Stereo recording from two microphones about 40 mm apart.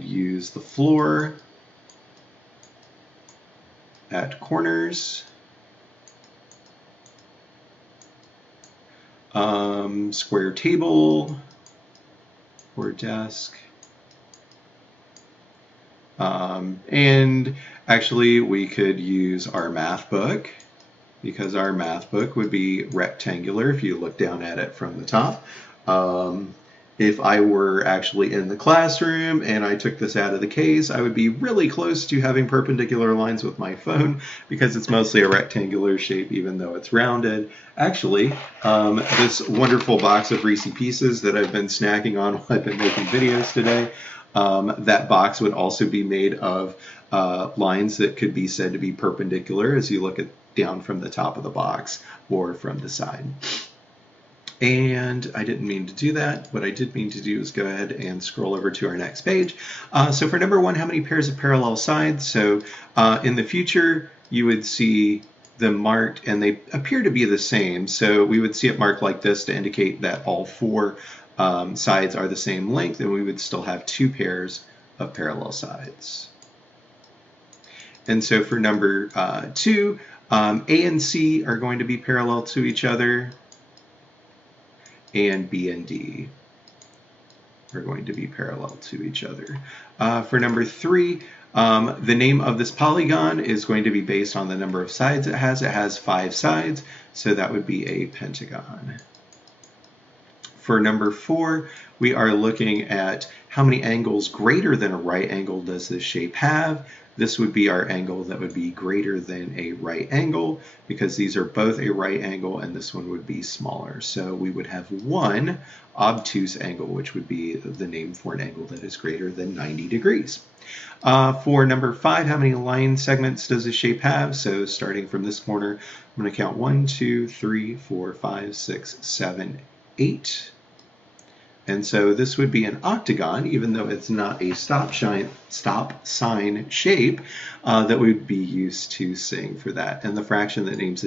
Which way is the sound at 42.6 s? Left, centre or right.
Left.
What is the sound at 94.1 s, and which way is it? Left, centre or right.
Speech, centre.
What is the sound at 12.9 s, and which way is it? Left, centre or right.
Speech, centre.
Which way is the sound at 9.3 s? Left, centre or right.
Centre.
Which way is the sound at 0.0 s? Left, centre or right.
Left.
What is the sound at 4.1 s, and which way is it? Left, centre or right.
Speech, centre.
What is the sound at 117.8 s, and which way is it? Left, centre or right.
Speech, centre.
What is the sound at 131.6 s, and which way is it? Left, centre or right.
Speech, centre.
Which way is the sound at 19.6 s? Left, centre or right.
Centre.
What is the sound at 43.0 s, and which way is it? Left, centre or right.
Speech, left.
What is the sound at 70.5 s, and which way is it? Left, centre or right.
Speech, centre.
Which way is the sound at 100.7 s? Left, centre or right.
Centre.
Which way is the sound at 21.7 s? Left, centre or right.
Centre.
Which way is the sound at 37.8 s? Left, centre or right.
Left.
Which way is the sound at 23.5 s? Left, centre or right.
Centre.